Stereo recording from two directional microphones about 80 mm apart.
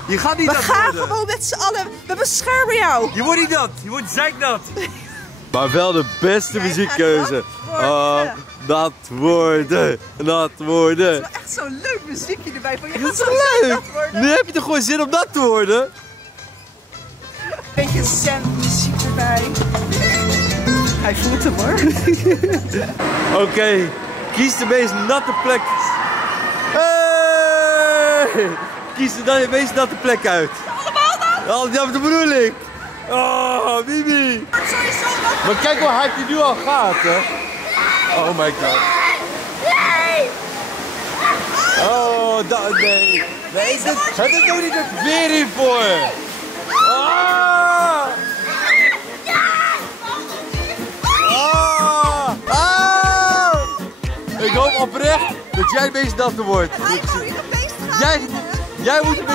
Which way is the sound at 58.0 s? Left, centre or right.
Centre.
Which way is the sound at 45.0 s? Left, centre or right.
Centre.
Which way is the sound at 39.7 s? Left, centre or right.
Centre.